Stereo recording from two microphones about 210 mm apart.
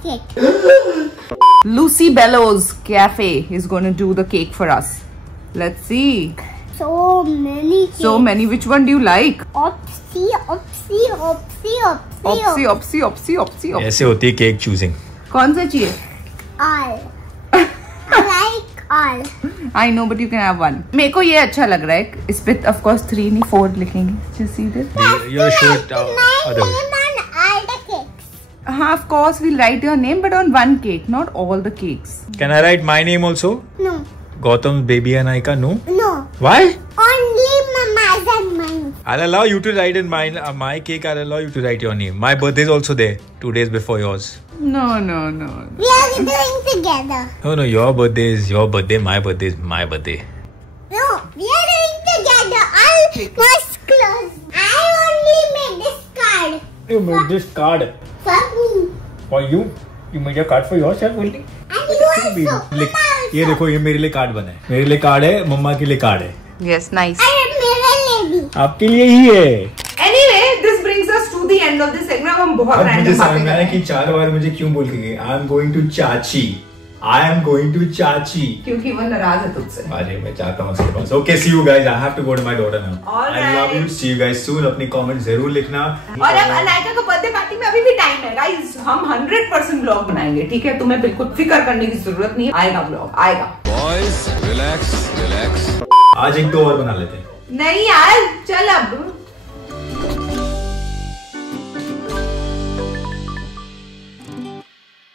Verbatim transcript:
cake. Lucy Bellows Cafe is going to do the cake for us. Let's see. So many cakes. So many. Which one do you like? Opsy, opsy, opsy, opsy, opsy, opsy, opsy, opsy. ऐसे होती है cake choosing. कौन सा चाहिए? All. I like all. I know, but you can have one. मेरे को ये अच्छा लग रहा है. इस पे of course three नहीं four लिखेंगे. Just see this. You should. हाँ, of course we'll write your name, but on one cake, not all the cakes. Can I write my name also? No. Gautam's baby and Aika, no? No. Why? Only Mama's and mine. I'll allow you to write in mine. Uh, my cake, I'll allow you to write your name. My birthday is also there, two days before yours. No, no, no. We are doing together. No, no, your birthday is your birthday, my birthday is my birthday. No, we are doing together. I'll wash clothes. I only made this card. You made this card? For me. For you? You made a card for yourself only? And you also. ये देखो, ये मेरे लिए card बना है. मेरे लिए card है, मम्मा के लिए कार्ड है. Yes, nice. मेरे लिए भी. आपके लिए ही है. Anyway, this brings us to the end of this segment. हम बहुत random बातें कर रहे हैं. कि चार बार मुझे क्यों बोल के गए? I am going to चाची. I am going to चाची. क्योंकि वो नाराज है तुझसे. अरे मैं चाहता हूँ उसके पास. Okay, see you guys. I have to go to my daughter now. All right. I love you. See you guys soon. अपनी comment जरूर लिखना. और अब अनायका का बर्थडे पार्टी में अभी भी टाइम है गाइस. हम हंड्रेड परसेंट ब्लॉग बनाएंगे, ठीक है? तुम्हें बिल्कुल फिक्र करने की जरूरत नहीं है. आएगा ब्लॉग, आएगा. Boys, relax, relax. आज एक दो और बना लेते हैं. नहीं यार, चल अब.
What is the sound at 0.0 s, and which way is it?
A child's voice, 5° left (ahead or behind).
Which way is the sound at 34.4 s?
5° left (ahead or behind).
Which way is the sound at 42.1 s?
5° left (ahead or behind).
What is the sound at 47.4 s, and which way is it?
Speech, 5° left (ahead or behind).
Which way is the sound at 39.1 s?
5° left (ahead or behind).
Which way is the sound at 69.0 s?
5° left (ahead or behind).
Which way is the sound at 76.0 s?
Centre (ahead or behind).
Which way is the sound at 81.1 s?
5° right (ahead or behind).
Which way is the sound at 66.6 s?
Centre (ahead or behind).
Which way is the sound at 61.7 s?
Centre (ahead or behind).